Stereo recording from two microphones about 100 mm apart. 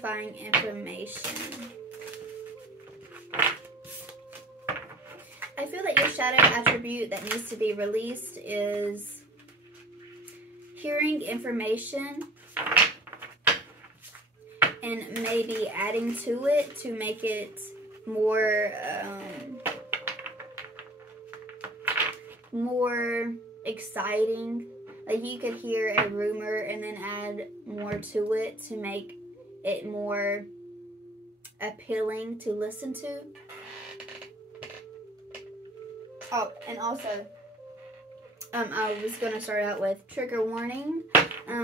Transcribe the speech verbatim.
Identifying information. I feel that your shadow attribute that needs to be released is hearing information and maybe adding to it to make it more, um, more exciting. Like you could hear a rumor and then add more to it to make it more appealing to listen to. Oh, and also, um, I was going to start out with trigger warning.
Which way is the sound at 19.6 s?
20° right (ahead or behind).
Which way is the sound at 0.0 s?
20° right (ahead or behind).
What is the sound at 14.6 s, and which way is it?
Speech, 15° right (ahead or behind).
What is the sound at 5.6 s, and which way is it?
Speech, 15° right (ahead or behind).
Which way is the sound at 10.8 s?
20° right (ahead or behind).